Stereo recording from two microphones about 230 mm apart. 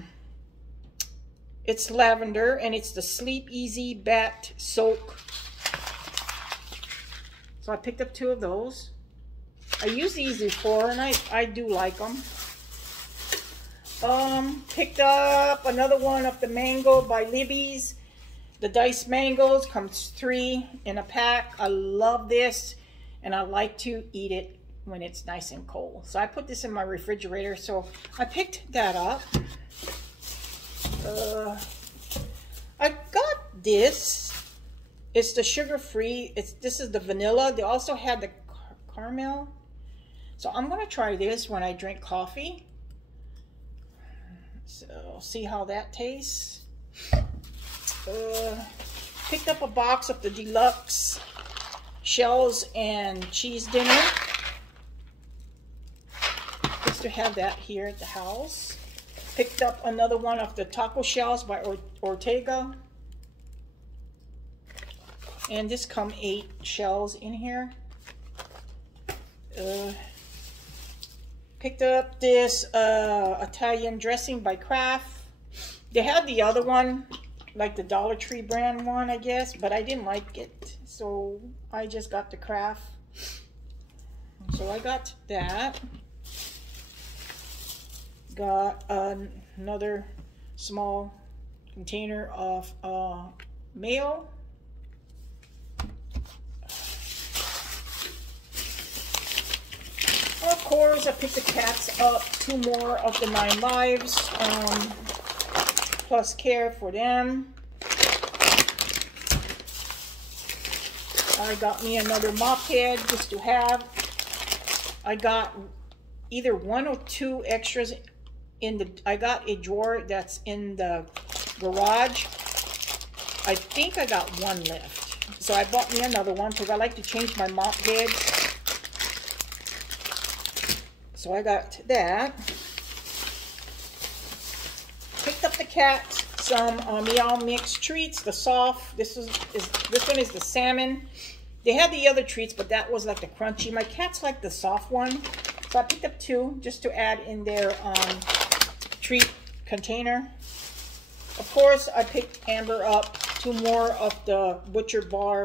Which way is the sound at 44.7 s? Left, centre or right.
Centre.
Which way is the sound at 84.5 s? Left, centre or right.
Centre.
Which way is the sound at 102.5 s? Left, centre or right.
Left.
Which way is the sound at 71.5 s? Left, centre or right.
Centre.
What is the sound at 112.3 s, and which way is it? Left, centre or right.
Speech, centre.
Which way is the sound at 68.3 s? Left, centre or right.
Centre.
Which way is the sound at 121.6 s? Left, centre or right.
Centre.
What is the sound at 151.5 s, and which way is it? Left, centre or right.
Speech, centre.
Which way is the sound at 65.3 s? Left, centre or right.
Centre.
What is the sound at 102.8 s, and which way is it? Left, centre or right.
Speech, centre.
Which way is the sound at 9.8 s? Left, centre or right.
Centre.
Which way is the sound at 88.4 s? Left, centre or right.
Centre.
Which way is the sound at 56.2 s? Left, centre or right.
Centre.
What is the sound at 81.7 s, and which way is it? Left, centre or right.
Speech, centre.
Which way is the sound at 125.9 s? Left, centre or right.
Centre.